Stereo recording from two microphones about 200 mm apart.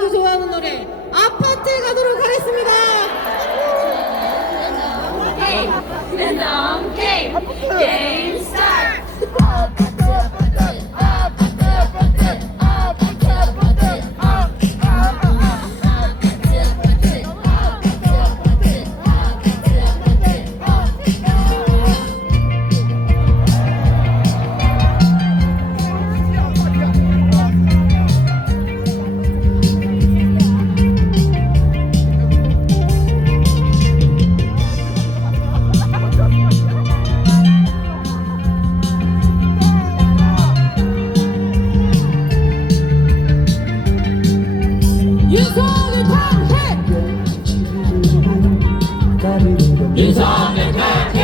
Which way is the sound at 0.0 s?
45° left (ahead or behind).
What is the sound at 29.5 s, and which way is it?
Music, 45° left (ahead or behind).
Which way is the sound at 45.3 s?
25° left (ahead or behind).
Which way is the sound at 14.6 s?
45° left (ahead or behind).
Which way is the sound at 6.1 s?
10° right (ahead or behind).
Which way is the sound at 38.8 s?
30° left (ahead or behind).